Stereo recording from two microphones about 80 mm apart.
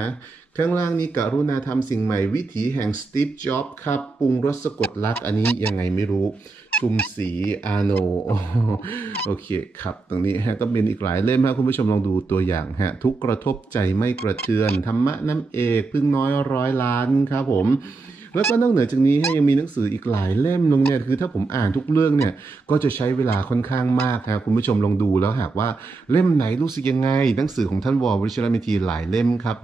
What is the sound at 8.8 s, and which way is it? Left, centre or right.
Speech, left.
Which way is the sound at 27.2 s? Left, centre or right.
Centre.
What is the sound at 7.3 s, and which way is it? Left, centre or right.
Speech, left.